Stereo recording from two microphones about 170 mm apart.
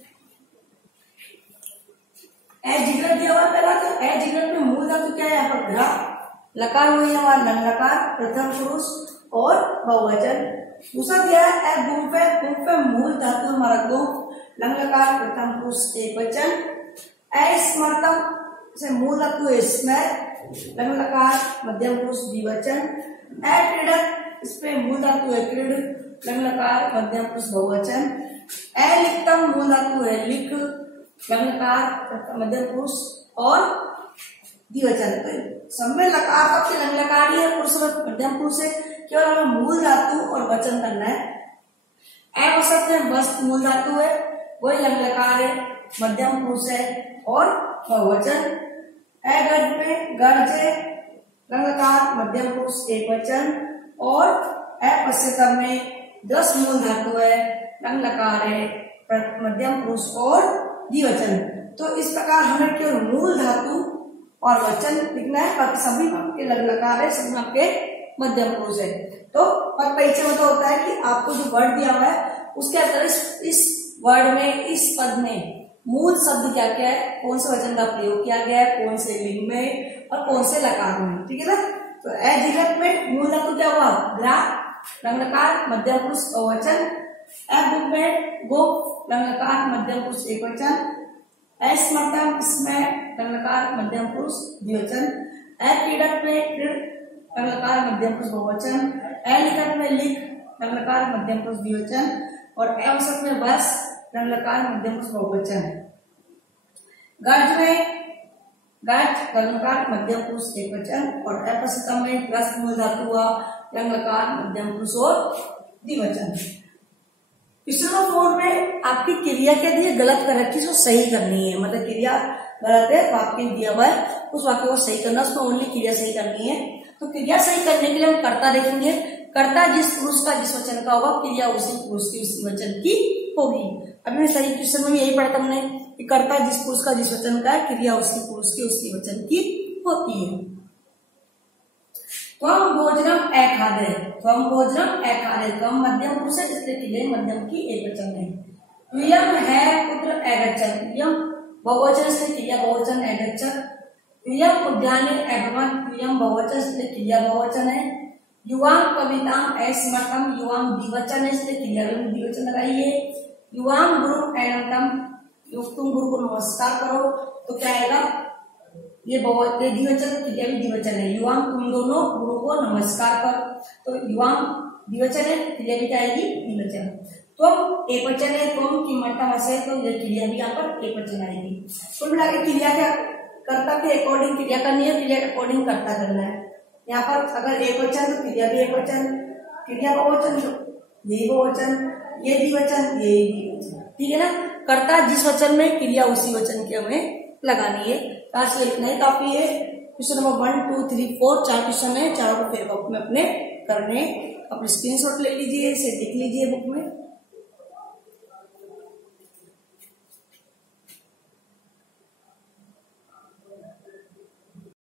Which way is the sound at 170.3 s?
Centre (ahead or behind).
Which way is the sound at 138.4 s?
5° right (ahead or behind).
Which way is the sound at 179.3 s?
Centre (ahead or behind).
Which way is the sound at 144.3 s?
Centre (ahead or behind).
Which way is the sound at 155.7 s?
Centre (ahead or behind).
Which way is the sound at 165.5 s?
Centre (ahead or behind).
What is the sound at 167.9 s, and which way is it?
Speech, centre (ahead or behind).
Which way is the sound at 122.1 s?
Centre (ahead or behind).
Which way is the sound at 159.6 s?
Centre (ahead or behind).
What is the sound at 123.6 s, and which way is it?
A woman's voice, 20° right (ahead or behind).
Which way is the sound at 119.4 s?
20° right (ahead or behind).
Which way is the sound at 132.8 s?
Centre (ahead or behind).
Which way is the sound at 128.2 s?
Centre (ahead or behind).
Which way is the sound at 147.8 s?
Centre (ahead or behind).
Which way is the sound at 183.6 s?
Centre (ahead or behind).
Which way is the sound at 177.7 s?
Centre (ahead or behind).